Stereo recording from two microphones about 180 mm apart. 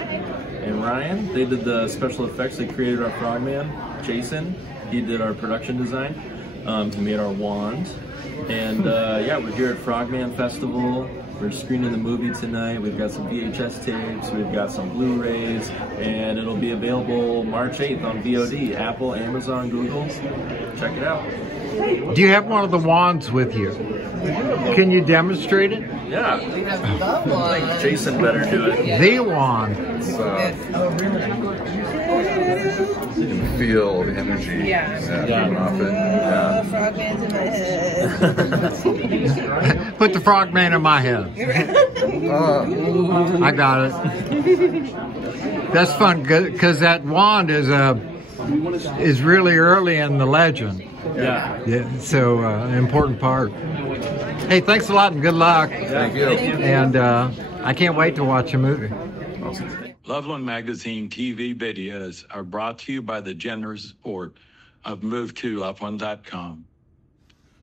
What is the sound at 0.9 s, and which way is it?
Speech, 10° right (ahead or behind).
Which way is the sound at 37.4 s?
35° right (ahead or behind).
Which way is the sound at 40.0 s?
5° right (ahead or behind).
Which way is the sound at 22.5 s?
5° right (ahead or behind).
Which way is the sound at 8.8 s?
10° right (ahead or behind).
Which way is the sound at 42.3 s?
Centre (ahead or behind).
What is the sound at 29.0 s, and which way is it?
A man's voice, 5° right (ahead or behind).